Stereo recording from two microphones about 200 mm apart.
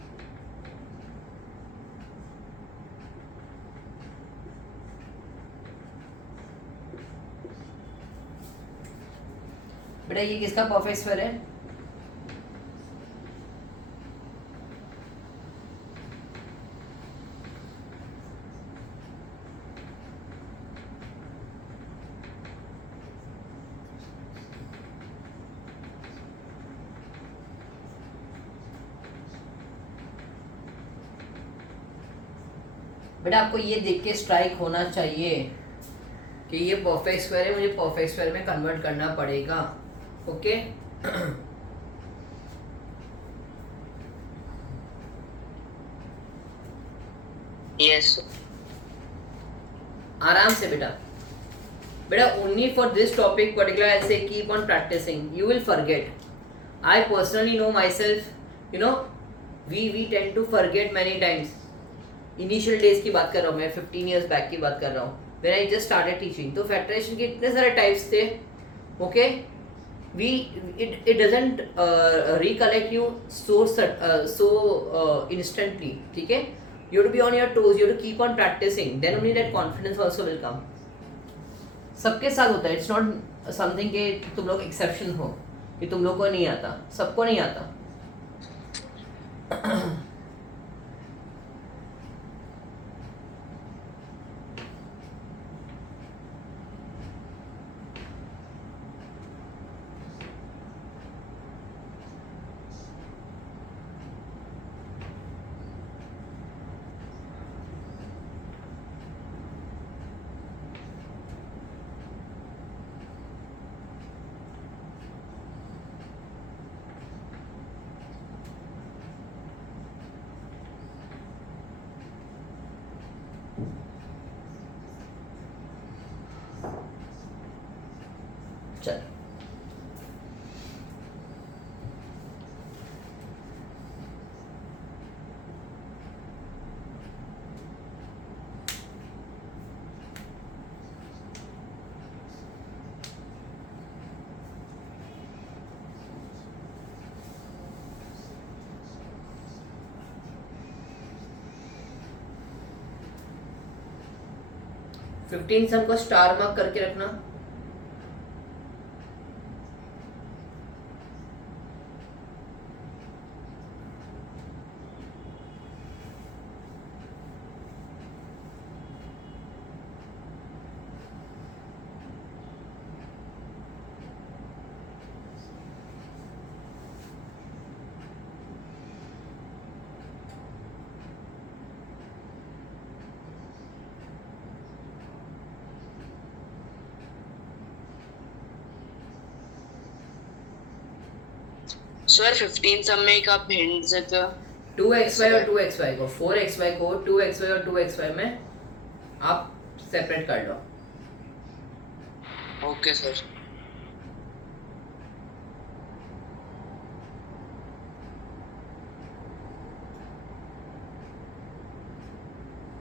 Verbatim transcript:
बेटा ये किसका परफेक्ट स्क्वायर है? बेटा आपको ये देख के स्ट्राइक होना चाहिए कि ये परफेक्ट स्क्वायर है, मुझे परफेक्ट स्क्वायर में कन्वर्ट करना पड़ेगा। ओके यस आराम से बेटा। बेटा only for this topic particular I से keep on practising, you will forget. I personally know my self, you know we we tend to forget many times. Initial days की बात कर रहा हूँ मैं, फिफ्टीन ईयर्स बैक की बात कर रहा हूँ, when I just started teaching. तो फैक्टराइजेशन के इतने सारे टाइप्स थे। Okay we it it doesn't recollect you so so instantly, ठीक है। You have to be on your toes, you have to keep on practising, then only that confidence also will come. सबके साथ होता है, it's not something के तुम लोग exception हो कि तुम लोग को नहीं आता, सबको नहीं आता। चल फिफ्टीन सम को स्टार मार्क करके रखना। सर फिफ्टीन सम में का हिंट से तो टू एक्स वाई और टू एक्स वाई को, फोर एक्स वाई को टू एक्स वाई और टू एक्स वाई में आप सेपरेट कर लो। Okay sir.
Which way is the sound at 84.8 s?
Centre (ahead or behind).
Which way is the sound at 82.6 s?
5° right (ahead or behind).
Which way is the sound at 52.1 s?
60° left (ahead or behind).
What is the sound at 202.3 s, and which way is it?
A man's voice, 65° left (ahead or behind).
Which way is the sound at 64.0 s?
45° left (ahead or behind).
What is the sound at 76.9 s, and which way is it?
A woman's voice, 45° left (ahead or behind).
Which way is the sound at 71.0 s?
45° left (ahead or behind).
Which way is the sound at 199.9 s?
60° left (ahead or behind).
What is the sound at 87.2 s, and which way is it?
Speech, centre (ahead or behind).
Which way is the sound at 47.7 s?
65° left (ahead or behind).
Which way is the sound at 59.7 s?
55° left (ahead or behind).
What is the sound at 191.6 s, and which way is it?
A woman's voice, 65° left (ahead or behind).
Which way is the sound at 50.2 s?
60° left (ahead or behind).